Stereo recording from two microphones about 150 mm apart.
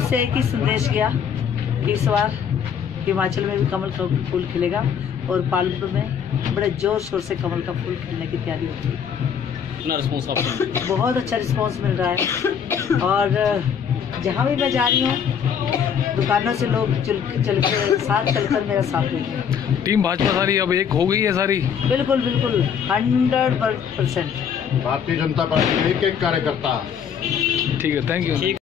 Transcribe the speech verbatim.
से एक ही संदेश गया कि इस बार हिमाचल में भी कमल का फूल खिलेगा और पालमपुर में बड़े जोर शोर से कमल का फूल खिलने की तैयारी होती है। बहुत अच्छा रिस्पांस मिल रहा है और जहाँ भी मैं जा रही हूँ दुकानों से लोग चल चल के साथ चलकर मेरा साथ देते हैं। टीम भाजपा सारी अब एक हो गई है सारी? बिल्कुल बिल्कुल hundred percent. Bharatiya Janata party एक एक कार्यकर्ता। ठीक है, थैंक यू।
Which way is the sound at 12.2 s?
20° left (ahead or behind).